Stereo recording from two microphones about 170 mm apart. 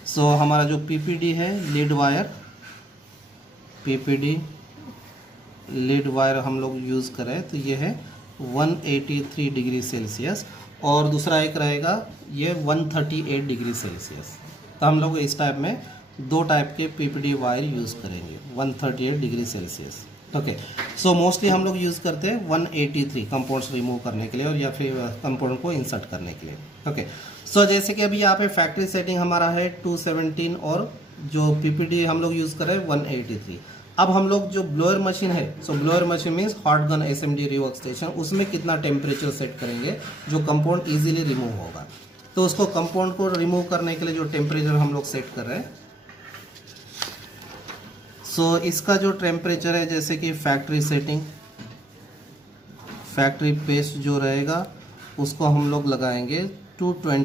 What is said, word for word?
सो so, हमारा जो PPD है lead wire, PPD lead wire हम लोग यूज़ करें तो ये है एक सौ तिरासी डिग्री सेल्सियस, और दूसरा एक रहेगा ये एक सौ अड़तीस डिग्री सेल्सियस। तो हम लोग इस टाइप में दो टाइप के पीपीडी वायर यूज़ करेंगे एक सौ अड़तीस degree Celsius. Okay, so mostly हम लोग यूज़ करते हैं एक सौ तिरासी कंपाउंड्स रिमूव करने के लिए और या फिर कंपाउंड को इंसर्ट करने के लिए। ओके, सो जैसे कि अभी यहाँ पे फैक्ट्री सेटिंग हमारा है दो सौ सत्रह और जो पीपीडी हम लोग यूज़ करें एक सौ तिरासी। अब हम लोग जो ब्लोअर मशीन है, सो blower machine means hot gun SMD rework station, उसमें कितना टेम्परेचर सेट करेंगे जो कंपाउंड इजीली रिमूव होगा। तो उसको कंपाउंड को रिमूव करने के लिए जो टेम्परेचर हम लोग सेट कर रहे हैं, सो so, इसका जो टेम्परेचर है जैसे कि फैक्ट्री सेटिंग, फैक्ट्री पेस्ट जो रहेगा उसको हम लोग लगाएंगे दो सौ बीस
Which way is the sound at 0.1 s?
30° left (ahead or behind).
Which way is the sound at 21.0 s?
40° left (ahead or behind).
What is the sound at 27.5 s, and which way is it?
Speech, 30° left (ahead or behind).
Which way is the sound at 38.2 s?
35° left (ahead or behind).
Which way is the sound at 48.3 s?
20° left (ahead or behind).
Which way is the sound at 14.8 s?
30° left (ahead or behind).